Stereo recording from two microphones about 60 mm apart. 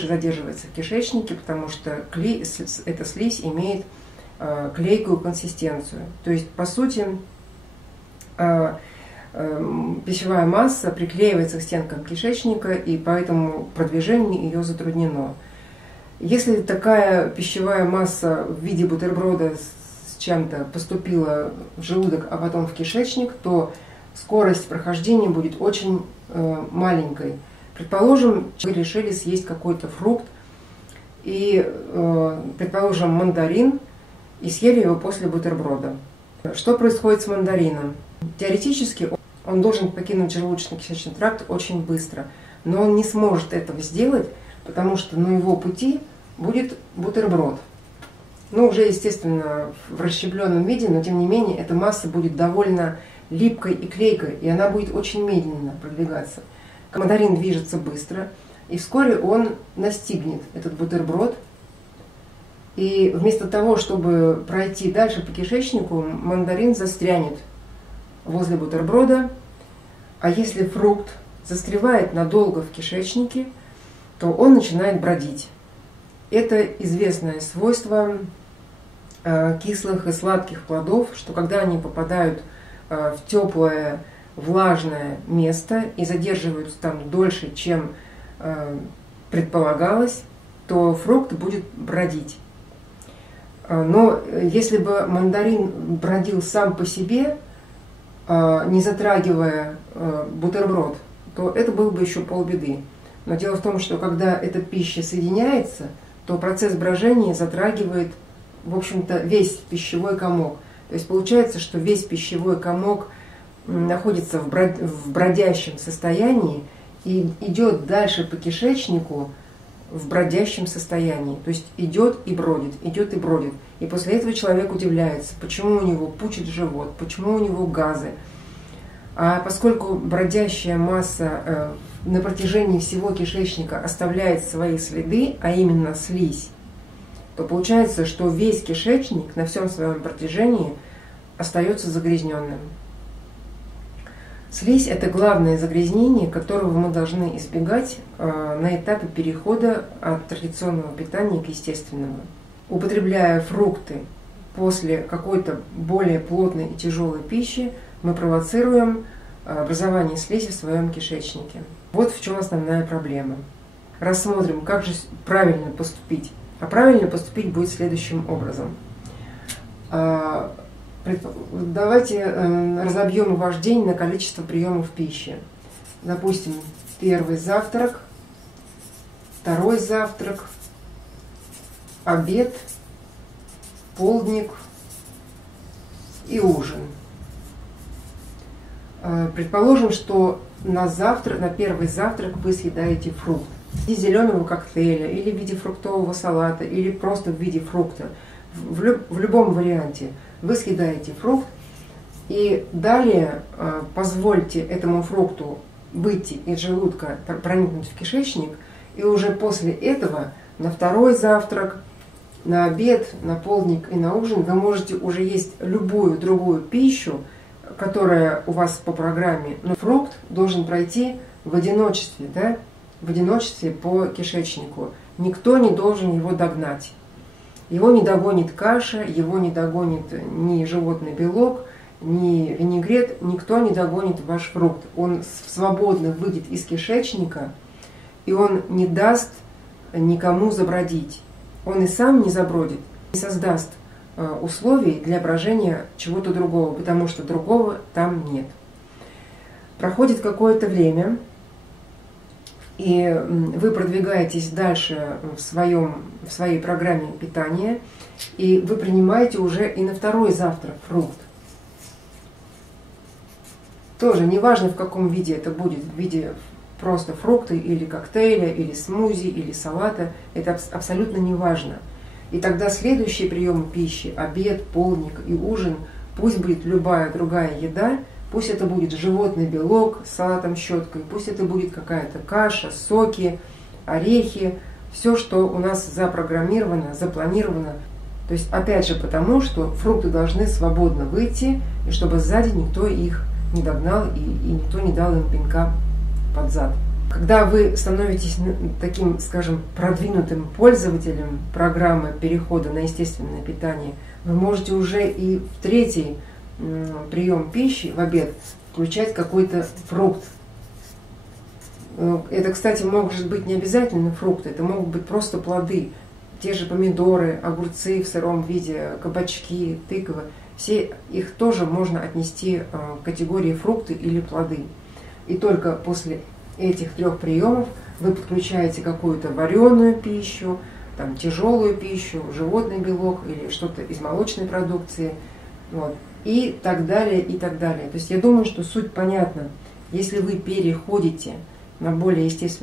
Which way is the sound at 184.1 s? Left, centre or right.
Centre.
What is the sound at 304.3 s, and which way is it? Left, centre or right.
Speech, centre.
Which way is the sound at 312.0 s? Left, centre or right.
Centre.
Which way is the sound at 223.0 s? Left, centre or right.
Centre.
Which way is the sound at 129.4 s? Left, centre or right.
Centre.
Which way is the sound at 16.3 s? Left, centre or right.
Centre.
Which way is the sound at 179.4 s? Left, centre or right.
Centre.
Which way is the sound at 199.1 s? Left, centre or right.
Centre.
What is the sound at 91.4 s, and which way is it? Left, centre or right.
Speech, centre.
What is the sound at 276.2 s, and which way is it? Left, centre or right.
Speech, centre.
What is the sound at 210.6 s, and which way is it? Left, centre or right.
Speech, centre.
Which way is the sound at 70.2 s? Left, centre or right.
Centre.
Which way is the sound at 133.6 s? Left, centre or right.
Centre.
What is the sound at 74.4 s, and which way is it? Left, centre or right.
Speech, centre.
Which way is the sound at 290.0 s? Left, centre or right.
Centre.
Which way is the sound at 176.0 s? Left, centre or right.
Centre.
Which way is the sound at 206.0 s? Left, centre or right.
Centre.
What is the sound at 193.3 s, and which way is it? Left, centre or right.
Speech, centre.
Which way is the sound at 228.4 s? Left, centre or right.
Centre.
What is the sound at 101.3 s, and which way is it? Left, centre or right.
Speech, centre.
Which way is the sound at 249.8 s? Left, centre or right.
Centre.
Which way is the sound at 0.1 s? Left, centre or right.
Centre.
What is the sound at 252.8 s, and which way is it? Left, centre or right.
Speech, centre.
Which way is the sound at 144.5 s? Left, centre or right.
Centre.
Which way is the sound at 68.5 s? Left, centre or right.
Centre.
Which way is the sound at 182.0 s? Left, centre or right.
Centre.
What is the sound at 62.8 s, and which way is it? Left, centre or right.
Speech, centre.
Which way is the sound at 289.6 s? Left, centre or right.
Centre.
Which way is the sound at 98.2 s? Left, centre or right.
Centre.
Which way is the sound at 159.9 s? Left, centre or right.
Centre.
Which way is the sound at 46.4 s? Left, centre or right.
Centre.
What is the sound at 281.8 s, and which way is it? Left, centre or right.
Speech, left.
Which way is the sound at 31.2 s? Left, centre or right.
Centre.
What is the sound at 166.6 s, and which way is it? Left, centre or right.
Speech, centre.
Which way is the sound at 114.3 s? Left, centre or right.
Centre.